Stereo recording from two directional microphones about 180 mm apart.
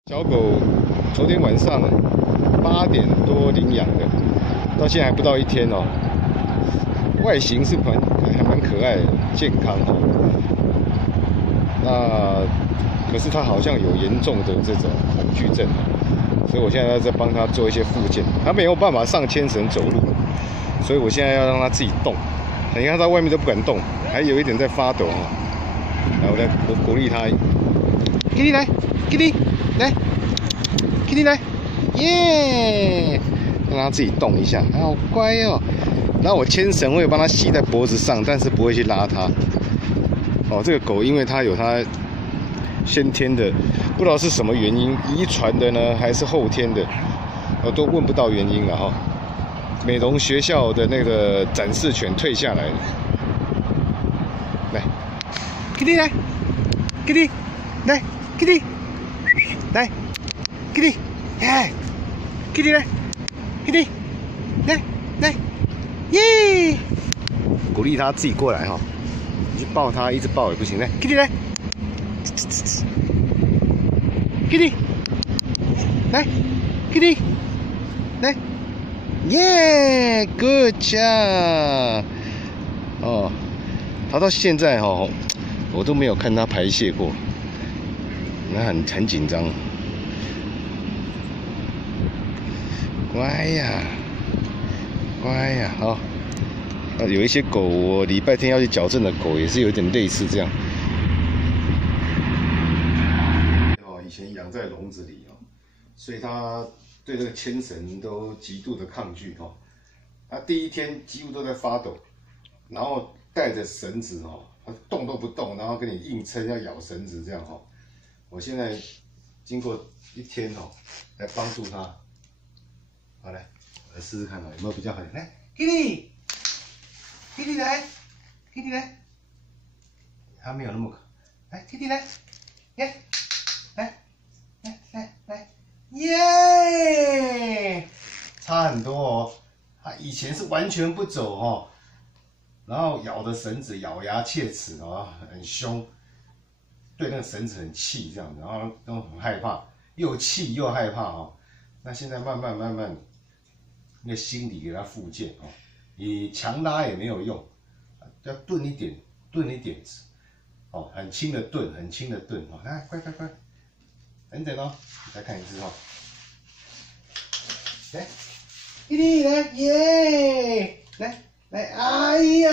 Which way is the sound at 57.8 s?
15° right (ahead or behind).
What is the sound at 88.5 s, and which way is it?
Speech, 5° left (ahead or behind).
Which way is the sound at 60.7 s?
20° right (ahead or behind).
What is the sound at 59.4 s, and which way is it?
Whistling, 15° right (ahead or behind).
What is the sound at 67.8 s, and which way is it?
Speech, 10° right (ahead or behind).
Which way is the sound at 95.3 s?
5° left (ahead or behind).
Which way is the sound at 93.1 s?
Centre (ahead or behind).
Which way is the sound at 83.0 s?
5° left (ahead or behind).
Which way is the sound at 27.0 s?
Centre (ahead or behind).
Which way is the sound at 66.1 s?
5° right (ahead or behind).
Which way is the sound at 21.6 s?
5° right (ahead or behind).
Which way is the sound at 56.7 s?
10° right (ahead or behind).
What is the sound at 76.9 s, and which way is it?
Speech, 10° left (ahead or behind).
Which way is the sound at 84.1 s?
5° left (ahead or behind).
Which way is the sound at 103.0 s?
15° right (ahead or behind).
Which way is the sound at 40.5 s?
10° left (ahead or behind).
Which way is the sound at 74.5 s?
5° left (ahead or behind).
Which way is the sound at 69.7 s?
15° right (ahead or behind).